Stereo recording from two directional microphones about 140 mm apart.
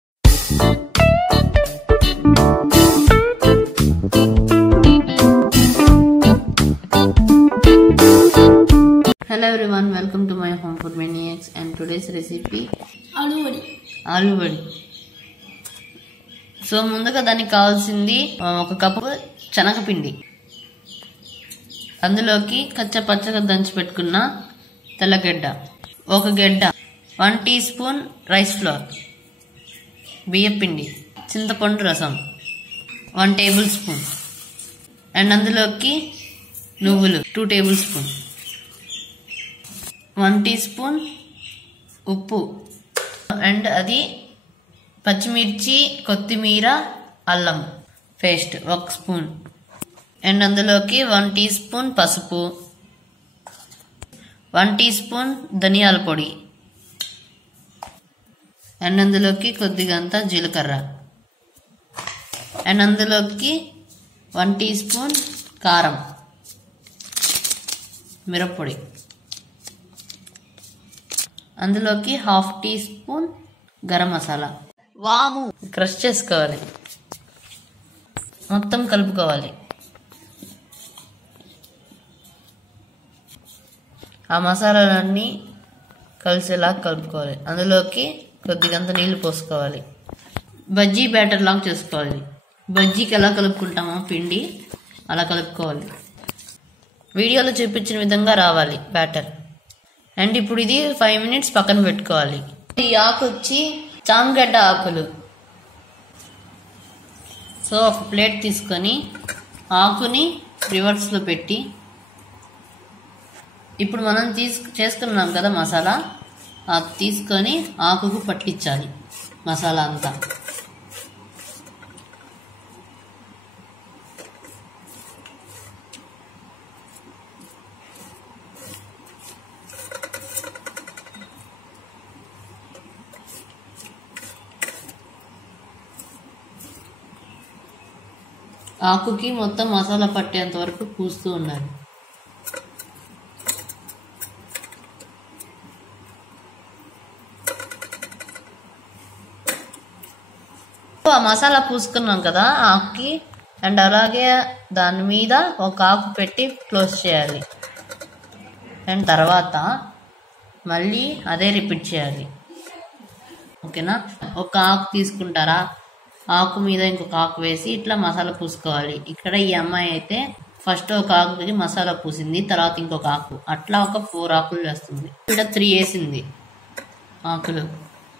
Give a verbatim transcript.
Hello everyone, welcome to my Home Food Maniacs, and today's recipe aloo vadi. Aloo vadi. So munduga daniki kavalsindi oka kappu chanaka pindi. అందులోకి కచ్చ పచ్చగా దంచి పెట్టుకున్న తెల్లగడ్డ, ఒక గడ్డ, one tea spoon rice flour, బియ్యపిండి, చింతపండు రసం వన్ టేబుల్ స్పూన్, అండ్ అందులోకి నువ్వులు two table spoon, one tea spoon ఉప్పు, అండ్ అది పచ్చిమిర్చి, కొత్తిమీర, అల్లం పేస్ట్ ఒక స్పూన్, అండ్ అందులోకి వన్ టీ స్పూన్ పసుపు, వన్ టీ స్పూన్ ధనియాల పొడి, అండ్ అందులోకి కొద్దిగా అంతా జీలకర్ర, అండ్ అందులోకి వన్ టీ స్పూన్ కారం, మిరప్పొడి, అందులోకి half tea spoon garam masala, వాము క్రష్ చేసుకోవాలి, మొత్తం కలుపుకోవాలి. ఆ మసాలాలన్నీ కలిసేలా కలుపుకోవాలి. అందులోకి కొద్దిగంత నీళ్లు పోసుకోవాలి. బజ్జీ బ్యాటర్ లాగా చేసుకోవాలి. బజ్జీకి ఎలా కలుపుకుంటామో పిండి అలా కలుపుకోవాలి. వీడియోలో చూపించిన విధంగా రావాలి బ్యాటర్. అండ్ ఇప్పుడు ఇది ఫైవ్ మినిట్స్ పక్కన పెట్టుకోవాలి. ఈ ఆకు వచ్చి చామగడ్డ ఆకులు. సో ఒక ప్లేట్ తీసుకొని ఆకుని రివర్స్లో పెట్టి ఇప్పుడు మనం తీసుకు చేసుకున్నాం కదా మసాలా, అది తీసుకొని ఆకుకు పట్టించాలి మసాలా అంతా. ఆకుకి మొత్తం మసాలా పట్టేంత వరకు పూస్తూ ఉండాలి. ఆ మసాలా పూసుకున్నాం కదా ఆకుకి, అండ్ అలాగే దాని మీద ఒక ఆకు పెట్టి క్లోజ్ చేయాలి. అండ్ తర్వాత మళ్ళీ అదే రిపీట్ చేయాలి. ఓకేనా? ఒక ఆకు తీసుకుంటారా, ఆకు మీద ఇంకొక ఆకు వేసి ఇట్లా మసాలా పూసుకోవాలి. ఇక్కడ ఈ అమ్మాయి అయితే ఫస్ట్ ఒక ఆకుకి మసాలా పూసింది, తర్వాత ఇంకొక ఆకు, అట్లా ఒక ఫోర్ ఆకులు వేస్తుంది. ఇక్కడ త్రీ వేసింది ఆకులు.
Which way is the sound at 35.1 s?
5° right (ahead or behind).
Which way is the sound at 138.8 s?
Centre (ahead or behind).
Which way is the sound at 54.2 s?
Centre (ahead or behind).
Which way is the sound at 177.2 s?
5° right (ahead or behind).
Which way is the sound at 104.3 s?
5° right (ahead or behind).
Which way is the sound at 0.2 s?
Centre (ahead or behind).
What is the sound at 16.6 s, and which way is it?
A woman's voice, 10° right (ahead or behind).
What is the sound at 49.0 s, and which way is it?
A woman's voice, centre (ahead or behind).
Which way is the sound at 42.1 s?
5° left (ahead or behind).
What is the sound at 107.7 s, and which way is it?
A woman's voice, 10° right (ahead or behind).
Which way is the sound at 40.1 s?
Centre (ahead or behind).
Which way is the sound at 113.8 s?
10° right (ahead or behind).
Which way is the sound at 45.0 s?
10° right (ahead or behind).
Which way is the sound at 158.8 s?
15° right (ahead or behind).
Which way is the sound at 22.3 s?
5° right (ahead or behind).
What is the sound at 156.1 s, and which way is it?
Speech, 15° right (ahead or behind).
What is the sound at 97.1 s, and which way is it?
A woman's voice, 5° right (ahead or behind).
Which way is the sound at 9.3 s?
20° right (ahead or behind).